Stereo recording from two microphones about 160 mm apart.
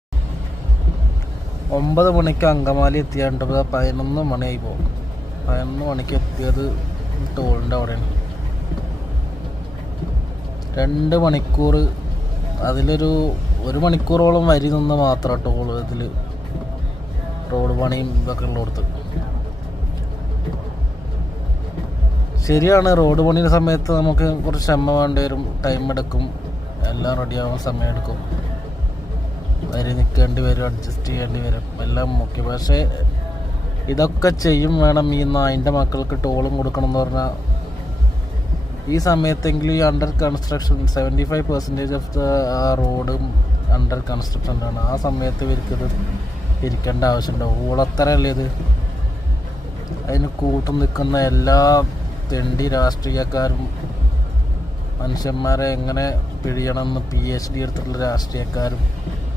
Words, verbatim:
ഒമ്പത് മണിക്ക് അങ്കമാലി എത്തിയാണ്ട് പതിനൊന്ന് മണിയായി പോകും. പതിനൊന്ന് മണിക്ക് എത്തിയത് ടോളിൻ്റെ അവിടെയാണ്. രണ്ട് മണിക്കൂർ, അതിലൊരു ഒരു മണിക്കൂറോളം വരി നിന്ന് മാത്രം ടോൾ ഇതിൽ റോഡ് പണിയും ഇതൊക്കെ ഉള്ളിടത്ത്. ശരിയാണ്, റോഡ് പണിയുടെ സമയത്ത് നമുക്ക് കുറച്ച് ക്ഷമ വേണ്ടി വരും, ടൈം എടുക്കും, എല്ലാം റെഡിയാവാൻ സമയമെടുക്കും, വരി നിൽക്കേണ്ടി വരും, അഡ്ജസ്റ്റ് ചെയ്യേണ്ടി വരും, എല്ലാം മുഖ്യം. പക്ഷേ ഇതൊക്കെ ചെയ്യും വേണം ഈ നായിൻ്റെ മക്കൾക്ക് ടോളും കൊടുക്കണം എന്ന് പറഞ്ഞാൽ ഈ സമയത്തെങ്കിലും ഈ under construction seventy five percentage of the റോഡും അണ്ടർ കൺസ്ട്രക്ഷനിലാണ്. ആ സമയത്ത് ഇവർക്കിത് ഇരിക്കേണ്ട ആവശ്യമുണ്ടോ? ഊളത്തരല്ലേ ഇത്? അതിന് കൂട്ടു നിൽക്കുന്ന എല്ലാ തെണ്ടി രാഷ്ട്രീയക്കാരും മനുഷ്യന്മാരെ എങ്ങനെ പിഴിയണമെന്ന് പി എച്ച് ഡി എടുത്തിട്ടുള്ള രാഷ്ട്രീയക്കാരും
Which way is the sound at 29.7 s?
25° left (ahead or behind).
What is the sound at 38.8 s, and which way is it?
Speech, 20° left (ahead or behind).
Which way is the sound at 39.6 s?
20° left (ahead or behind).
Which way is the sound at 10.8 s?
20° left (ahead or behind).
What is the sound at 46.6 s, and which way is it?
Speech, 20° left (ahead or behind).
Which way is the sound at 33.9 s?
20° left (ahead or behind).